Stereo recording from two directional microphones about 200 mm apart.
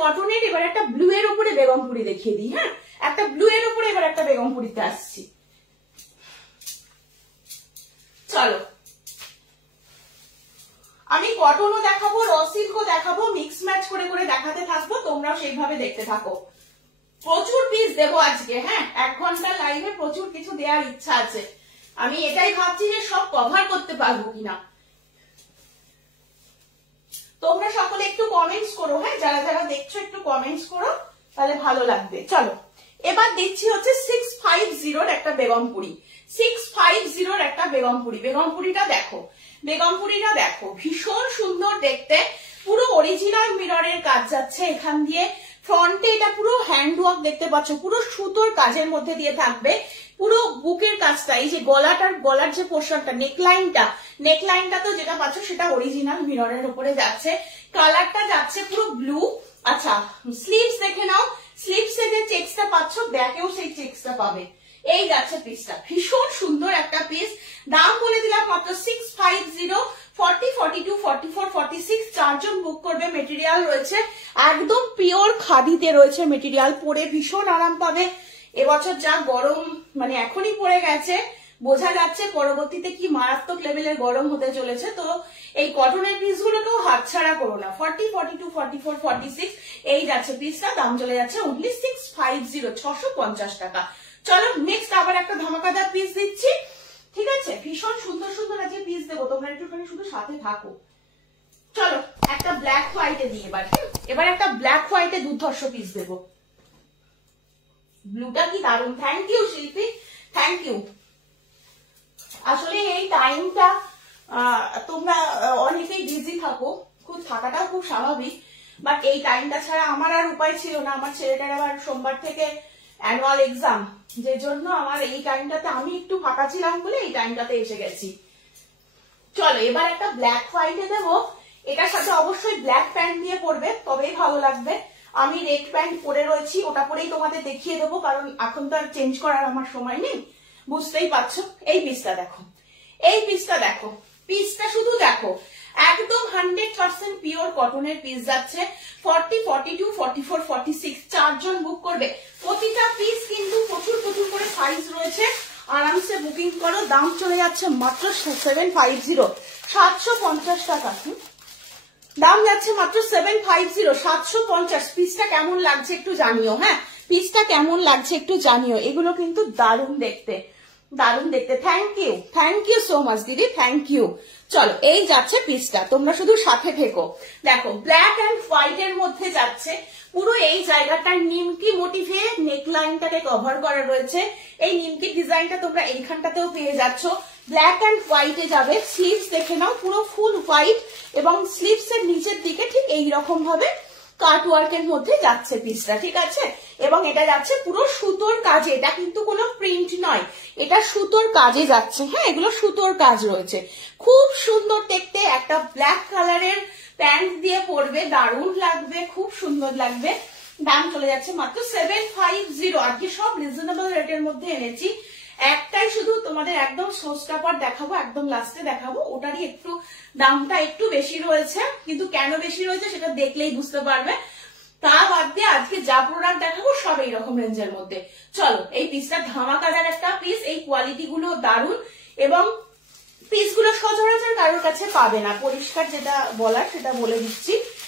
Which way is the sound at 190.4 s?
20° right (ahead or behind).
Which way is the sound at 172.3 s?
20° right (ahead or behind).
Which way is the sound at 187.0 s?
10° right (ahead or behind).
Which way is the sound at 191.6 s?
20° right (ahead or behind).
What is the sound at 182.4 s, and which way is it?
A woman's voice, 15° right (ahead or behind).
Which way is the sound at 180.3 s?
15° right (ahead or behind).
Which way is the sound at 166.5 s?
15° right (ahead or behind).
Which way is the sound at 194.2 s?
20° right (ahead or behind).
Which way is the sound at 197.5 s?
15° right (ahead or behind).